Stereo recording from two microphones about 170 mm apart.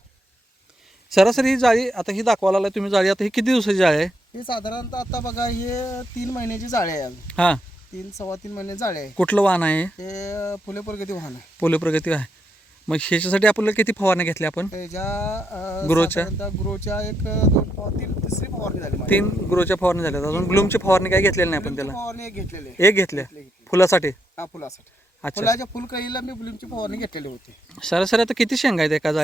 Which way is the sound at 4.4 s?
25° left (ahead or behind).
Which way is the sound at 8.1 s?
15° left (ahead or behind).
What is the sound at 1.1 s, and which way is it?
Speech, centre (ahead or behind).